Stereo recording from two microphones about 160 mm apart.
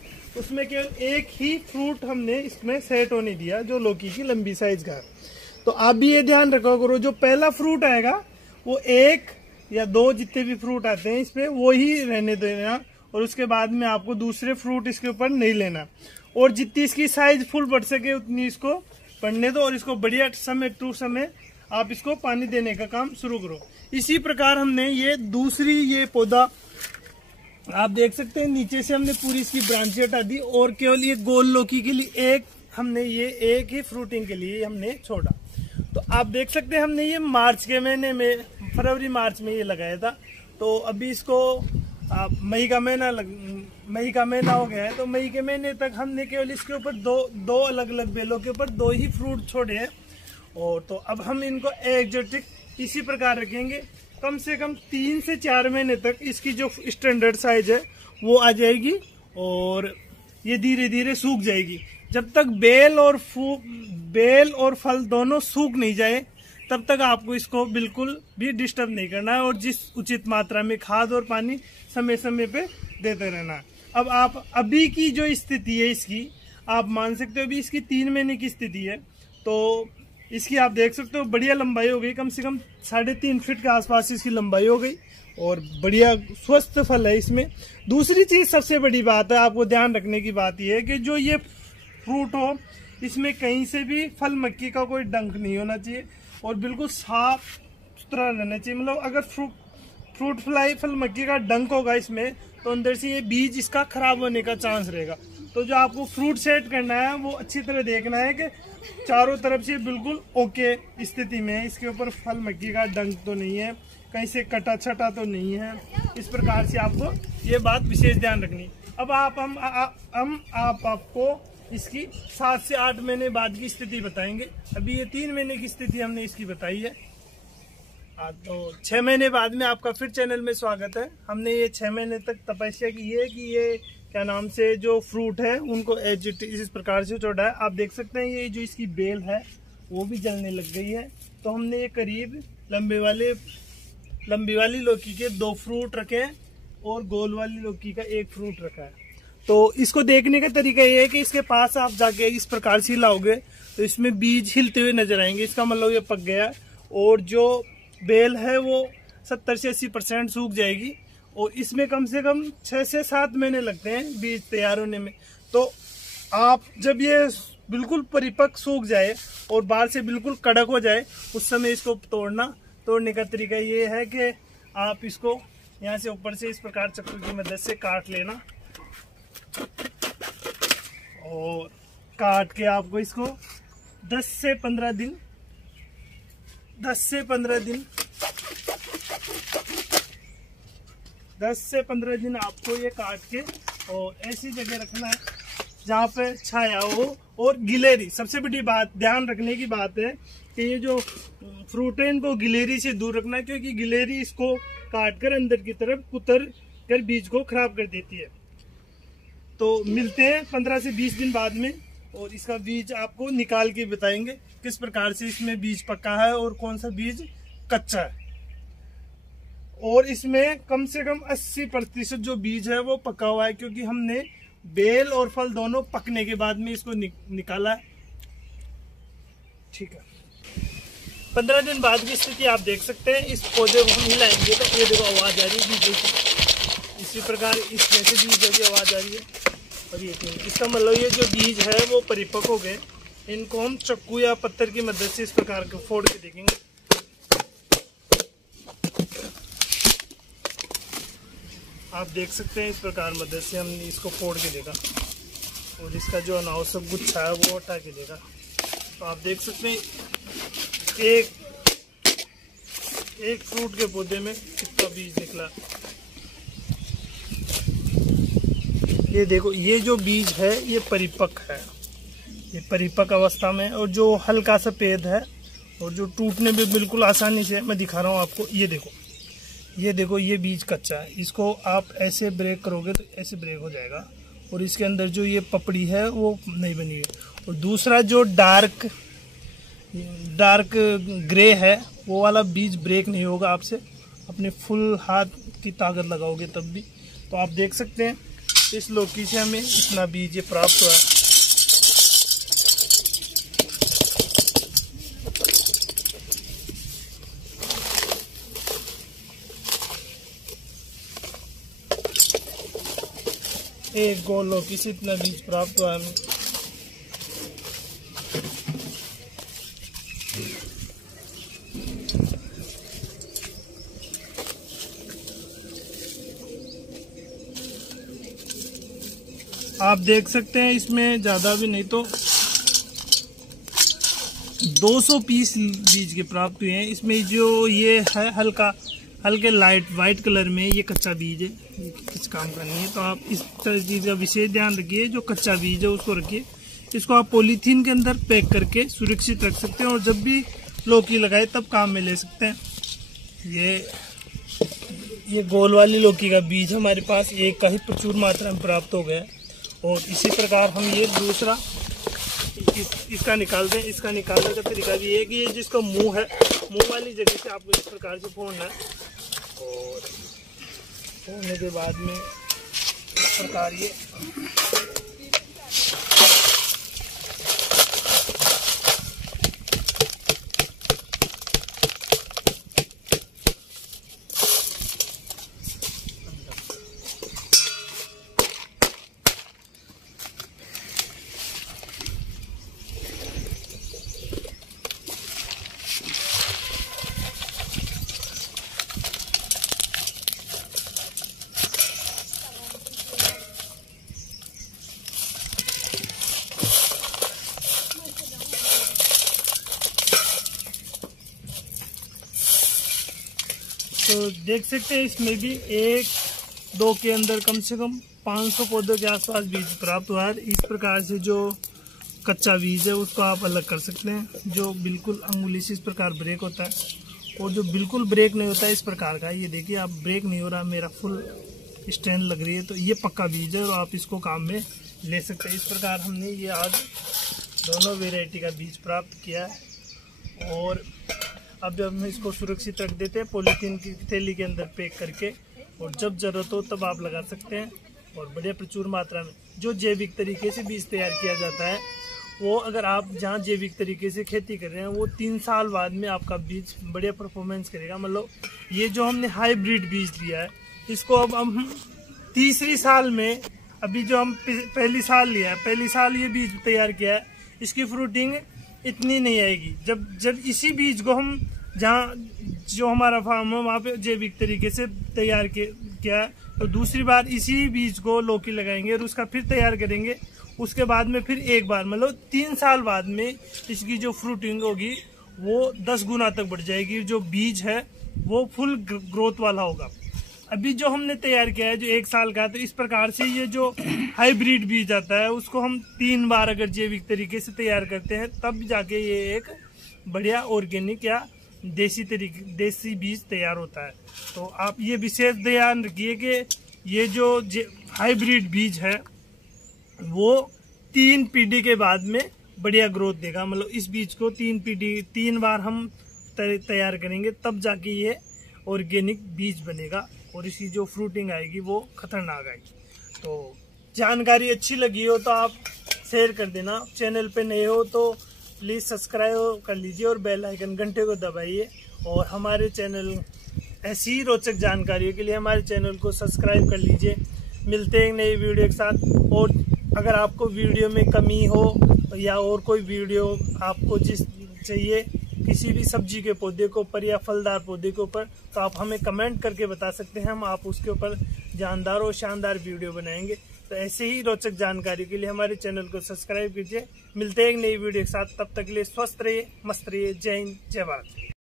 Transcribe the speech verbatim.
उसमें केवल एक ही फ्रूट हमने इसमें सेट होने दिया, जो लौकी की लंबी साइज का। तो आप भी ये ध्यान रखा करो, जो पहला फ्रूट आएगा वो एक या दो जितने भी फ्रूट आते हैं इसमें वो ही रहने देना, और उसके बाद में आपको दूसरे फ्रूट इसके ऊपर नहीं लेना। और जितनी इसकी साइज फुल बढ़ सके उतनी इसको बढ़ने दो, और इसको बढ़िया समय टू समय आप इसको पानी देने का काम शुरू करो। इसी प्रकार हमने ये दूसरी ये पौधा आप देख सकते हैं, नीचे से हमने पूरी इसकी ब्रांचें हटा दी, और केवल ये गोल लौकी के लिए एक हमने ये एक ही फ्रूटिंग के लिए हमने छोड़ा। तो आप देख सकते हैं हमने ये मार्च के महीने में, फरवरी मार्च में ये लगाया था। तो अभी इसको आप मई का महीना लग मई का महीना हो गया है। तो मई के महीने तक हमने केवल इसके ऊपर दो दो अलग अलग बेलों के ऊपर दो ही फ्रूट छोड़े हैं। और तो अब हम इनको एक्जोटिक इसी प्रकार रखेंगे, कम से कम तीन से चार महीने तक इसकी जो स्टैंडर्ड साइज है वो आ जाएगी, और ये धीरे धीरे सूख जाएगी। जब तक बेल और फू बेल और फल दोनों सूख नहीं जाए तब तक आपको इसको बिल्कुल भी डिस्टर्ब नहीं करना है, और जिस उचित मात्रा में खाद और पानी समय समय पे देते रहना है। अब आप अभी की जो स्थिति है इसकी, आप मान सकते हो अभी इसकी तीन महीने की स्थिति है। तो इसकी आप देख सकते हो बढ़िया लंबाई हो गई, कम से कम साढ़े तीन फीट के आसपास इसकी लंबाई हो गई, और बढ़िया स्वस्थ फल है इसमें। दूसरी चीज सबसे बड़ी बात है, आपको ध्यान रखने की बात यह है कि जो ये फ्रूट हो इसमें कहीं से भी फल मक्खी का कोई डंक नहीं होना चाहिए, और बिल्कुल साफ सुथरा रहना चाहिए। मतलब अगर फ्रूट फ्रूट फ्लाई फल मक्खी का डंक होगा इसमें, तो अंदर से ये बीज इसका खराब होने का चांस रहेगा। तो जो आपको फ्रूट सेट करना है वो अच्छी तरह देखना है कि चारों तरफ से बिल्कुल ओके स्थिति में है, इसके ऊपर फल मक्खी का डंक तो नहीं है, कहीं से कटा छटा तो नहीं है। इस प्रकार से आपको ये बात विशेष ध्यान रखनी। अब आप हम आ, हम आप आपको इसकी सात से आठ महीने बाद की स्थिति बताएंगे। अभी ये तीन महीने की स्थिति हमने इसकी बताई है। हाँ, तो छह महीने बाद में आपका फिर चैनल में स्वागत है। हमने ये छह महीने तक तपस्या की है कि ये क्या नाम से जो फ्रूट है उनको इस प्रकार से छोड़ा है। आप देख सकते हैं ये जो इसकी बेल है वो भी जलने लग गई है। तो हमने ये करीब लंबे वाले लंबी वाली लौकी के दो फ्रूट रखे हैं, और गोल वाली लौकी का एक फ्रूट रखा है। तो इसको देखने का तरीका ये है कि इसके पास आप जाके इस प्रकार से लाओगे तो इसमें बीज हिलते हुए नजर आएंगे, इसका मतलब ये पक गया। और जो बेल है वो सत्तर से अस्सी परसेंट सूख जाएगी, और इसमें कम से कम छः से सात महीने लगते हैं बीज तैयार होने में। तो आप जब ये बिल्कुल परिपक्व सूख जाए और बाहर से बिल्कुल कड़क हो जाए, उस समय इसको तोड़ना तोड़ने का तरीका ये है कि आप इसको यहाँ से ऊपर से इस प्रकार चाकू की मदद से काट लेना, और काट के आपको इसको दस से पंद्रह दिन दस से पंद्रह दिन दस से पंद्रह दिन आपको ये काट के और ऐसी जगह रखना है जहाँ पे छाया हो और गिलेरी। सबसे बड़ी बात ध्यान रखने की बात है कि ये जो फ्रूट है इनको गिलेरी से दूर रखना है, क्योंकि गिलेरी इसको काट कर अंदर की तरफ कुतर कर बीज को खराब कर देती है। तो मिलते हैं पंद्रह से बीस दिन बाद में, और इसका बीज आपको निकाल के बताएंगे किस प्रकार से इसमें बीज पक्का है और कौन सा बीज कच्चा है। और इसमें कम से कम अस्सी प्रतिशत जो बीज है वो पका हुआ है, क्योंकि हमने बेल और फल दोनों पकने के बाद में इसको नि, निकाला है। ठीक है, पंद्रह दिन बाद की स्थिति आप देख सकते हैं। इस पौधे को हम हिलाएंगे तो ये देखो आवाज आ रही है बीजों की, इसी प्रकार इसमें से बीजों की आवाज आ रही है। और ये इसका मतलब ये जो बीज है वो परिपक्व हो गए। इनको हम चक्कू या पत्थर की मदद से इस प्रकार के फोड़ के देखेंगे। आप देख सकते हैं इस प्रकार मदद से हमने इसको फोड़ के देखा, और इसका जो अनावश्यक गुच्छा है वो हटा के देखा। तो आप देख सकते हैं एक एक फ्रूट के पौधे में कितना बीज निकला। ये देखो, ये जो बीज है ये परिपक्व है, ये परिपक्व अवस्था में, और जो हल्का सफेद है और जो टूटने में बिल्कुल आसानी से, मैं दिखा रहा हूँ आपको। ये देखो ये देखो ये बीज कच्चा है, इसको आप ऐसे ब्रेक करोगे तो ऐसे ब्रेक हो जाएगा, और इसके अंदर जो ये पपड़ी है वो नहीं बनी है। और दूसरा जो डार्क डार्क ग्रे है वो वाला बीज ब्रेक नहीं होगा आपसे, अपने फुल हाथ की ताकत लगाओगे तब भी। तो आप देख सकते हैं इस लौकी से हमें इतना बीज ये प्राप्त हुआ है। एक गोल लौकी से इतना बीज प्राप्त हुआ हमें। आप देख सकते हैं इसमें ज़्यादा भी नहीं तो दो सौ पीस बीज के प्राप्त हुए हैं। इसमें जो ये है हल्का हल्के लाइट वाइट कलर में ये कच्चा बीज है, ये कुछ काम का नहीं है। तो आप इस चीज़ का विशेष ध्यान रखिए, जो कच्चा बीज है उसको रखिए। इसको आप पॉलीथीन के अंदर पैक करके सुरक्षित रख सकते हैं और जब भी लौकी लगाए तब काम में ले सकते हैं। ये ये गोल वाली लौकी का बीज हमारे पास एक का ही प्रचुर मात्रा में प्राप्त हो गया। और इसी प्रकार हम ये दूसरा इस, इसका निकालते हैं। इसका निकालने का तरीका भी है कि ये जिसका मुंह है, मुंह वाली जगह से आपको इस प्रकार से फोड़ना है और फोड़ने के बाद में इस प्रकार ये तो देख सकते हैं इसमें भी एक दो के अंदर कम से कम पाँच सौ पौधों के आसपास बीज प्राप्त हुआ है। इस प्रकार से जो कच्चा बीज है उसको आप अलग कर सकते हैं, जो बिल्कुल अंगुली से इस प्रकार ब्रेक होता है और जो बिल्कुल ब्रेक नहीं होता है इस प्रकार का। ये देखिए आप ब्रेक नहीं हो रहा, मेरा फुल स्ट्रेंथ लग रही है, तो ये पक्का बीज है और आप इसको काम में ले सकते हैं। इस प्रकार हमने ये आज दोनों वेराइटी का बीज प्राप्त किया है और अब जब हम इसको सुरक्षित रख देते हैं पॉलीथीन की थैली के अंदर पैक करके, और जब ज़रूरत हो तब आप लगा सकते हैं। और बड़े प्रचुर मात्रा में जो जैविक तरीके से बीज तैयार किया जाता है वो अगर आप जहाँ जैविक तरीके से खेती कर रहे हैं वो तीन साल बाद में आपका बीज बढ़िया परफॉर्मेंस करेगा। मतलब ये जो हमने हाइब्रिड बीज लिया है इसको अब हम तीसरी साल में, अभी जो हम पहली साल लिया है पहली साल ये बीज तैयार किया है, इसकी फ्रूटिंग इतनी नहीं आएगी। जब जब इसी बीज को हम जहाँ जो हमारा फार्म है वहाँ पे जैविक तरीके से तैयार किया है तो दूसरी बार इसी बीज को लौकी लगाएंगे और उसका फिर तैयार करेंगे, उसके बाद में फिर एक बार मतलब तीन साल बाद में इसकी जो फ्रूटिंग होगी वो दस गुना तक बढ़ जाएगी। जो बीज है वो फुल ग्रोथ वाला होगा। अभी जो हमने तैयार किया है जो एक साल का, तो इस प्रकार से ये जो हाइब्रिड बीज आता है उसको हम तीन बार अगर जैविक तरीके से तैयार करते हैं तब जाके ये एक बढ़िया ऑर्गेनिक या देसी तरीके देसी बीज तैयार होता है। तो आप ये विशेष ध्यान रखिए कि ये जो हाइब्रिड बीज है वो तीन पीढ़ी के बाद में बढ़िया ग्रोथ देगा। मतलब इस बीज को तीन पीढ़ी तीन बार हम तैयार करेंगे तब जाके ये ऑर्गेनिक बीज बनेगा और इसकी जो फ्रूटिंग आएगी वो खतरनाक आएगी। तो जानकारी अच्छी लगी हो तो आप शेयर कर देना, चैनल पे नए हो तो प्लीज़ सब्सक्राइब कर लीजिए और बेल आइकन घंटे को दबाइए। और हमारे चैनल ऐसी ही रोचक जानकारियों के लिए हमारे चैनल को सब्सक्राइब कर लीजिए। मिलते हैं नई वीडियो के साथ। और अगर आपको वीडियो में कमी हो या और कोई वीडियो आपको जिस चाहिए किसी भी सब्जी के पौधे के ऊपर या फलदार पौधे के ऊपर, तो आप हमें कमेंट करके बता सकते हैं, हम आप उसके ऊपर जानदार और शानदार वीडियो बनाएंगे। तो ऐसे ही रोचक जानकारी के लिए हमारे चैनल को सब्सक्राइब कीजिए। मिलते हैं एक नई वीडियो के साथ, तब तक के लिए स्वस्थ रहिए, मस्त रहिए। जय हिंद, जय भारत।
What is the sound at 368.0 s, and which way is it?
Speech, 10° right (ahead or behind).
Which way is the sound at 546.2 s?
10° right (ahead or behind).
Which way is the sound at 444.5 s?
Centre (ahead or behind).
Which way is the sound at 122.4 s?
30° right (ahead or behind).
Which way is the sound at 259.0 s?
15° right (ahead or behind).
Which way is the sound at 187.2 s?
20° right (ahead or behind).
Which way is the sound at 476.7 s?
Centre (ahead or behind).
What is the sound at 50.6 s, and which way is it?
A man's voice, 20° right (ahead or behind).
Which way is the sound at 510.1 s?
5° right (ahead or behind).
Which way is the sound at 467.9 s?
20° right (ahead or behind).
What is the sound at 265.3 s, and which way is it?
Speech, 5° right (ahead or behind).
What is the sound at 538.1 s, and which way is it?
Speech, 15° right (ahead or behind).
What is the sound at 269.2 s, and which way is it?
Speech, 20° right (ahead or behind).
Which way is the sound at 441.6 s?
10° left (ahead or behind).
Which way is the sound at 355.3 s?
35° right (ahead or behind).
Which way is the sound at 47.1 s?
5° left (ahead or behind).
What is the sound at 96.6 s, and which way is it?
Speech, centre (ahead or behind).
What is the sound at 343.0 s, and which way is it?
Speech, 15° right (ahead or behind).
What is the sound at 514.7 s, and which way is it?
Speech, centre (ahead or behind).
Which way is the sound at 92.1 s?
Centre (ahead or behind).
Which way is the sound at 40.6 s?
20° right (ahead or behind).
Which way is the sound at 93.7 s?
Centre (ahead or behind).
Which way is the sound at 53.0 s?
Centre (ahead or behind).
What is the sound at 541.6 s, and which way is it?
Speech, 10° right (ahead or behind).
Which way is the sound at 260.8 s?
15° right (ahead or behind).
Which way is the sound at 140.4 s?
30° left (ahead or behind).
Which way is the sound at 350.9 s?
25° right (ahead or behind).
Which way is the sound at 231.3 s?
Centre (ahead or behind).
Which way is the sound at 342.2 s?
20° right (ahead or behind).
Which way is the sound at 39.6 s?
30° right (ahead or behind).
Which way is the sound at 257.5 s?
15° right (ahead or behind).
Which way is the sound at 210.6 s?
5° right (ahead or behind).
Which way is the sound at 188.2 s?
15° left (ahead or behind).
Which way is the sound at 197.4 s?
5° left (ahead or behind).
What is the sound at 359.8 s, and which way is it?
A man's voice, 50° right (ahead or behind).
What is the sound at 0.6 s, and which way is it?
A man's voice, 10° left (ahead or behind).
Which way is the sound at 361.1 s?
15° right (ahead or behind).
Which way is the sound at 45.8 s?
5° right (ahead or behind).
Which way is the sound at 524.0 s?
25° right (ahead or behind).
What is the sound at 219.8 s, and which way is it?
Speech, centre (ahead or behind).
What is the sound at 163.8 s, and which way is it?
A man's voice, centre (ahead or behind).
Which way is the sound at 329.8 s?
25° right (ahead or behind).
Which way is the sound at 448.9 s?
10° right (ahead or behind).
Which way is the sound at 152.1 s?
10° left (ahead or behind).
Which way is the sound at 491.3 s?
10° left (ahead or behind).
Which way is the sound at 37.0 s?
10° right (ahead or behind).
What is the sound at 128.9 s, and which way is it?
Speech, 10° left (ahead or behind).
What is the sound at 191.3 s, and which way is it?
Speech, 15° right (ahead or behind).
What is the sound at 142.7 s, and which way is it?
Speech, 50° left (ahead or behind).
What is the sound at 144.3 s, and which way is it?
Speech, 10° left (ahead or behind).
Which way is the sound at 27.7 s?
35° right (ahead or behind).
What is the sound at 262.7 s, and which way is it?
Speech, 5° right (ahead or behind).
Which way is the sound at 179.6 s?
10° right (ahead or behind).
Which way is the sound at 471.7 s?
10° right (ahead or behind).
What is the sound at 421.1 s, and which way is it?
Speech, 15° right (ahead or behind).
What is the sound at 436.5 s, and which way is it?
Speech, 5° right (ahead or behind).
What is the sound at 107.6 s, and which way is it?
Speech, 20° right (ahead or behind).